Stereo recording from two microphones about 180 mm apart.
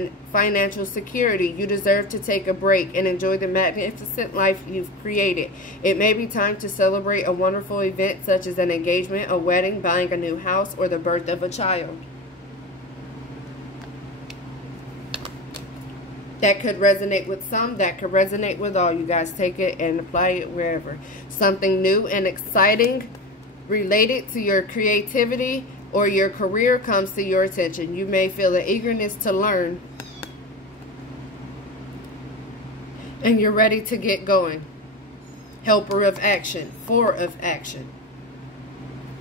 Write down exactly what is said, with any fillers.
financial security. You deserve to take a break and enjoy the magnificent life you've created. It may be time to celebrate a wonderful event such as an engagement, a wedding, buying a new house, or the birth of a child. That could resonate with some, that could resonate with all. You guys take it and apply it wherever. Something new and exciting related to your creativity or your career comes to your attention. You may feel an eagerness to learn, and you're ready to get going. Helper of action, four of action.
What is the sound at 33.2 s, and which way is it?
A woman's voice, 50° left (ahead or behind).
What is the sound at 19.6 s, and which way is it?
A woman's voice, 45° left (ahead or behind).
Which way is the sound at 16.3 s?
45° left (ahead or behind).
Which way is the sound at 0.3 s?
50° left (ahead or behind).